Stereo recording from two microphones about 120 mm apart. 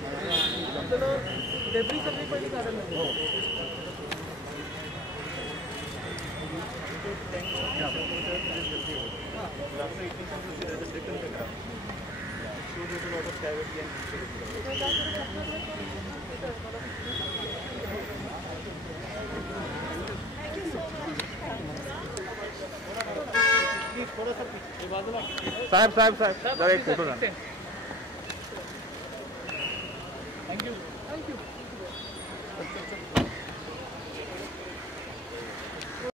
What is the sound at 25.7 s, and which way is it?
Speech, 35° right (ahead or behind).